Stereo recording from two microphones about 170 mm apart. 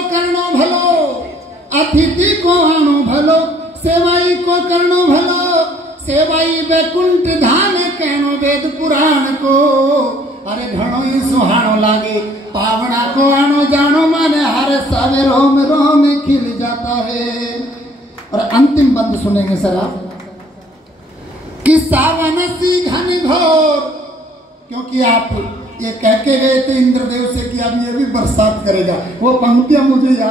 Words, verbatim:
करनो भलो, अतिथि को आनो भलो, सेवाई को करनो भलो, सेवाई बैकुंठ धाम कहनो वेद पुराण को। अरे घणो ही सुहानो लागे पावना को आनो जानो माने हर सवे रोम रोम खिल जाता है। और अंतिम बंद सुनेंगे सर आप कि सावन सी घनी घोर, क्योंकि आप ये कह के गए थे इंद्रदेव से कि अब ये भी बरसात करेगा, वो पंक्तियां मुझे याद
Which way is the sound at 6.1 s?
40° right (ahead or behind).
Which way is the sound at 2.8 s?
40° right (ahead or behind).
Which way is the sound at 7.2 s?
40° right (ahead or behind).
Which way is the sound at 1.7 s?
40° right (ahead or behind).